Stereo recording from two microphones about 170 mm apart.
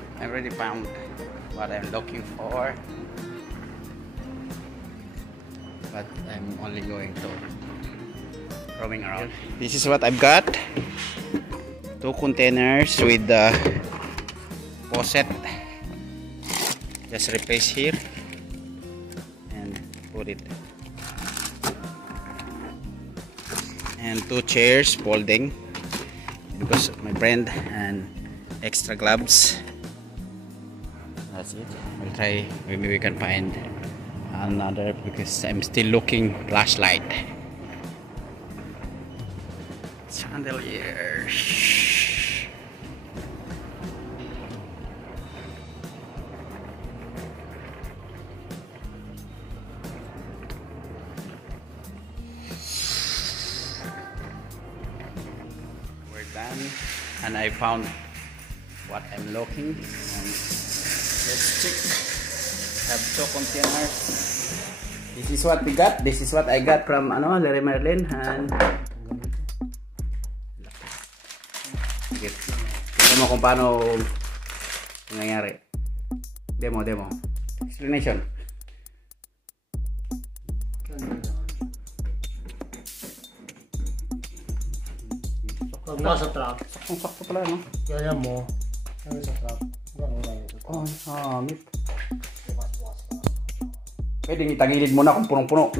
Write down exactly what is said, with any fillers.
I already found what I'm looking for, but I'm only going to roaming around. This is what I've got. Two containers with the faucet. Just replace here and put it. And two chairs folding because of my brand, and extra gloves. That's it. We'll try, maybe we can find another, because I'm still looking flashlight. Chandelier. We're done, and I found what I'm looking. And let's check. I have two containers. This is what we got. This is what I got from ano, Leroy Merlin, and tingnan mo kung paano nangyayari. Demo, demo. Explanation. Pag nasa trap, sakto pala, no? Kaya mo, nasa trap. Oh, ah, mit. Pwedeng itagilid mo na kung punong-puno.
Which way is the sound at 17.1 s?
10° left (ahead or behind).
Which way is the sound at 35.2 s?
20° left (ahead or behind).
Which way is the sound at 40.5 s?
5° left (ahead or behind).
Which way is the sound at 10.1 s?
10° left (ahead or behind).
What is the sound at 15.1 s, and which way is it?
Music, centre (ahead or behind).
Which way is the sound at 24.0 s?
15° left (ahead or behind).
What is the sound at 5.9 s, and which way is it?
Speech, 25° left (ahead or behind).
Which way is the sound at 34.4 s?
30° left (ahead or behind).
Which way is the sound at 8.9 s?
10° left (ahead or behind).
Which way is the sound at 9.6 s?
30° left (ahead or behind).